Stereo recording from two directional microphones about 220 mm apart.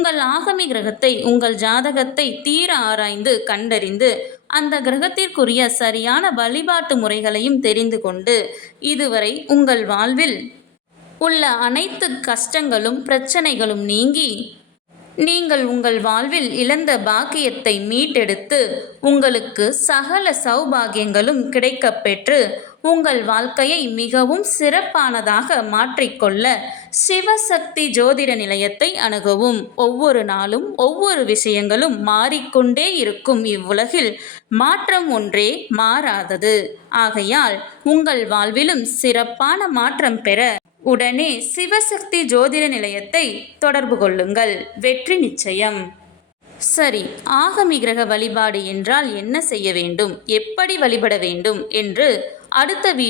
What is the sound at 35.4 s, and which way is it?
A woman's voice, 45° left (ahead or behind).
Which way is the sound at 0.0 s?
40° left (ahead or behind).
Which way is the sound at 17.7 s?
35° left (ahead or behind).